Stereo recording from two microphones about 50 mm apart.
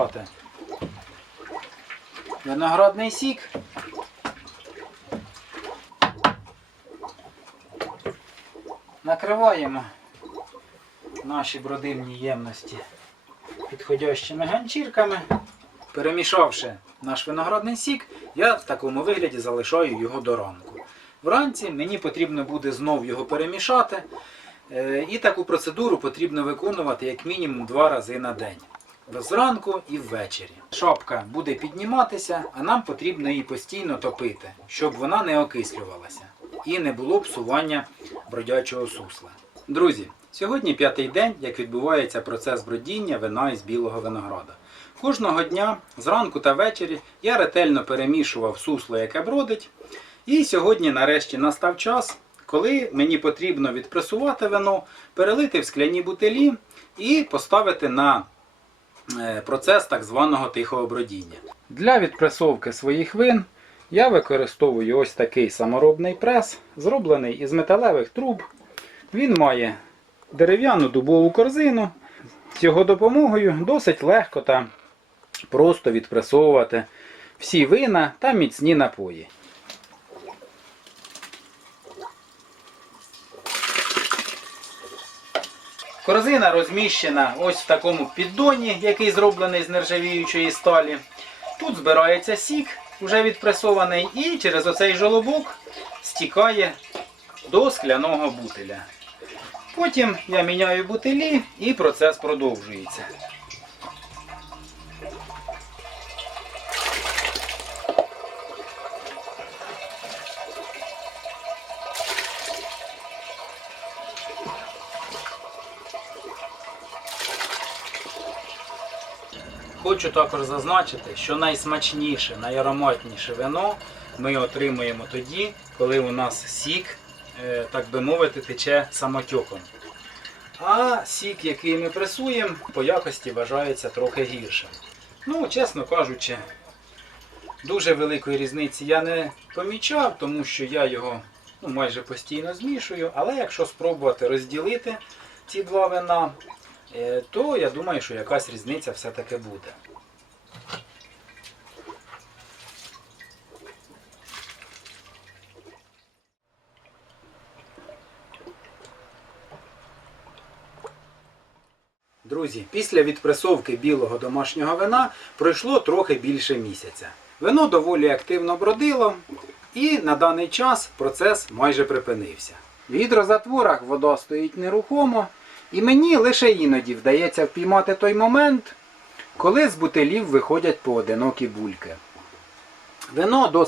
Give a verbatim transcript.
Виноградний сік. Накриваємо наші бродильні ємності підходящими ганчірками. Перемішавши наш виноградний сік, я в такому вигляді залишаю його до ранку. Вранці мені потрібно буде знов його перемішати. І таку процедуру потрібно виконувати як мінімум два рази на день. Зранку і ввечері. Шапка буде підніматися, а нам потрібно її постійно топити, щоб вона не окислювалася і не було псування бродячого сусла. Друзі, сьогодні п'ятий день, як відбувається процес бродіння вина із білого винограда. Кожного дня, зранку та ввечері, я ретельно перемішував сусло, яке бродить. І сьогодні нарешті настав час, коли мені потрібно відпресувати вино, перелити в скляні бутилі і поставити на процес так званого тихого бродіння. Для відпресовки своїх вин я використовую ось такий саморобний прес, зроблений із металевих труб. Він має дерев'яну дубову корзину. З його допомогою досить легко та просто відпресовувати всі вина та міцні напої. Корзина розміщена ось в такому піддоні, який зроблений з нержавіючої сталі. Тут збирається сік, вже відпресований, і через оцей жолобок стікає до скляного бутиля. Потім я міняю бутилі і процес продовжується. Хочу також зазначити, що найсмачніше, найароматніше вино ми отримуємо тоді, коли у нас сік, так би мовити, тече самотеком. А сік, який ми пресуємо, по якості вважається трохи гіршим. Ну, чесно кажучи, дуже великої різниці я не помічав, тому що я його ну, майже постійно змішую. Але якщо спробувати розділити ці два вина, то я думаю, що якась різниця все-таки буде. Друзі, після відпресовки білого домашнього вина пройшло трохи більше місяця. Вино доволі активно бродило і на даний час процес майже припинився. В гідрозатворах вода стоїть нерухомо. І мені лише іноді вдається впіймати той момент, коли з бутилів виходять поодинокі бульки. Вино досить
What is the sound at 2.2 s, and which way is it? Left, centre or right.
Bathtub, centre.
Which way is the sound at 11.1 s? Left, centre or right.
Centre.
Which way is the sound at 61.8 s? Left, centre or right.
Centre.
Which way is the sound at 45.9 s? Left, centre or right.
Centre.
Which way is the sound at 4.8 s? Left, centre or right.
Centre.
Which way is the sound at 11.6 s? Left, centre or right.
Centre.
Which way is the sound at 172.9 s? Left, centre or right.
Left.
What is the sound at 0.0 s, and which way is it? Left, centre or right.
Speech, centre.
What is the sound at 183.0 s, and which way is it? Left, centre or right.
Speech, centre.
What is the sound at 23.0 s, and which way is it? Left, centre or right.
Speech, centre.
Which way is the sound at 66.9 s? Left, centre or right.
Centre.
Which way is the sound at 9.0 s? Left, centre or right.
Centre.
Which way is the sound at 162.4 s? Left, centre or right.
Centre.